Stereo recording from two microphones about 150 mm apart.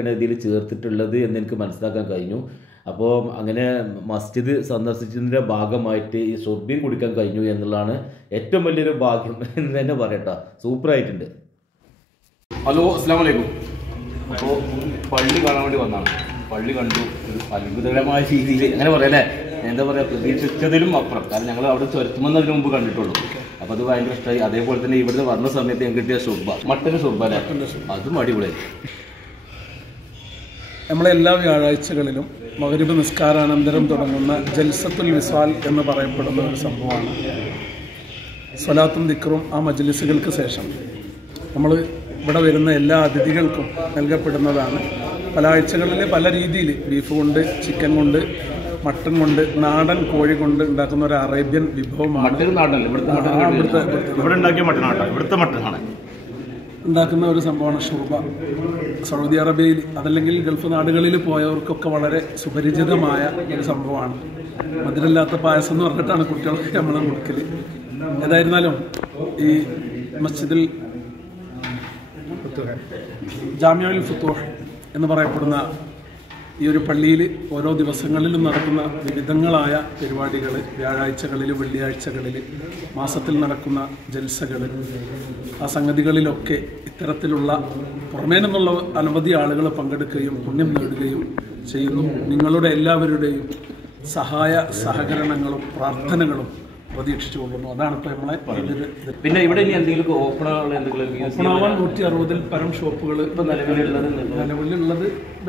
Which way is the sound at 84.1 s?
35° right (ahead or behind).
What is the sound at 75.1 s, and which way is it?
A man's voice, 30° right (ahead or behind).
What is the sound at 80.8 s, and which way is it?
A man's voice, 35° right (ahead or behind).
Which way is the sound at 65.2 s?
35° right (ahead or behind).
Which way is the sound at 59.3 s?
35° right (ahead or behind).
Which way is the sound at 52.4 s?
25° left (ahead or behind).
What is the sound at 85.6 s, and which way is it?
A man's voice, 35° right (ahead or behind).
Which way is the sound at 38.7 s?
25° right (ahead or behind).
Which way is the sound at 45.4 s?
25° right (ahead or behind).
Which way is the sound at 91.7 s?
30° right (ahead or behind).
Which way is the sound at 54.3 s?
5° left (ahead or behind).